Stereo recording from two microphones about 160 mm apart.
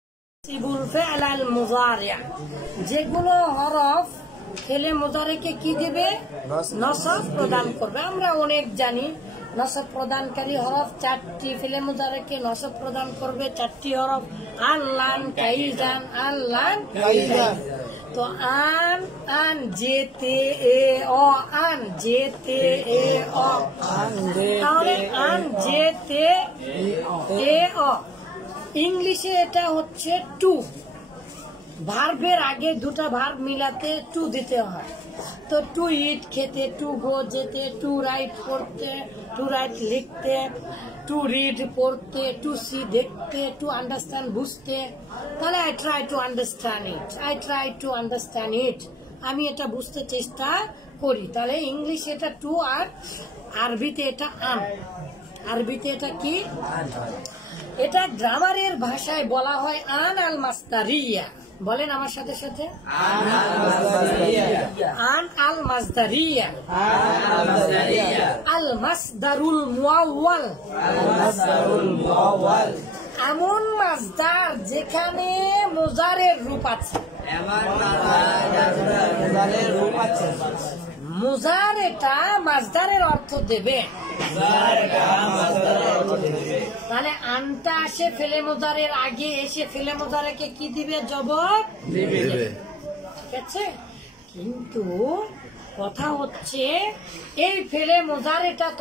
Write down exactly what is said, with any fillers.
الفعل المضارع যেগুলো হরফ খেলে মুজারিকে কি দিবে নসব প্রদান করবে। আমরা অনেক জানি নসব প্রদানকারী হরফ চারটি, ফেলে মুজারিকে নসব প্রদান করবে চারটি হরফ আল্লান কাইজান আল্লান কাইজান। তো আন আন যেতে এ অ আন যেতে এ অ, তাহলে আন যেতে এ অ। ইংলিশে এটা হচ্ছে টু, ভার্বের আগে দুটা ভার্ব মিলাতে টু দিতে হয়। তো টু ইট খেতে, টু গো যেতে, টু রাইট পড়তে, টু রাইট লিখতে, টু রিড পড়তে, টু সি দেখতে, টু আন্ডারস্ট্যান্ড বুঝতে। তাহলে I try to understand it, I try to understand it, আমি এটা বুঝতে চেষ্টা করি। তাহলে ইংলিশ এটা টু, আর আরবিতে এটা আন, আরবিতে এটা কি? এটা গ্রামারের ভাষায় বলা হয় আন আল মাসদারিয়া। বলেন আমার সাথে সাথে, আন আল মাসদারিয়া। আল মাসদারুল মুআওয়াল, এমন মাসদার যেখানে মুজারের রূপ আছে। মুজার এটা মাসদারের অর্থ দেবে, তাহলে আনটা আসে ফেলে মুজারের আগে, এসে ফেলে মুজারেকে কি দিবে? জবাব দিবে। ঠিক আছে, কিন্তু কথা হচ্ছে এই ফেলে মুজার এটা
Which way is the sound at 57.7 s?
20° left (ahead or behind).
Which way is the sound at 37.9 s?
20° left (ahead or behind).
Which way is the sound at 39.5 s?
15° left (ahead or behind).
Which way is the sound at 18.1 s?
20° left (ahead or behind).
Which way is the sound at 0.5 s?
15° left (ahead or behind).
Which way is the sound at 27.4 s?
15° left (ahead or behind).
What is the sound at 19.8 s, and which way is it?
Speech, 20° left (ahead or behind).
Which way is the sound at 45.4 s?
20° left (ahead or behind).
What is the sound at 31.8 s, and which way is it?
Speech, 15° left (ahead or behind).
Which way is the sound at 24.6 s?
15° left (ahead or behind).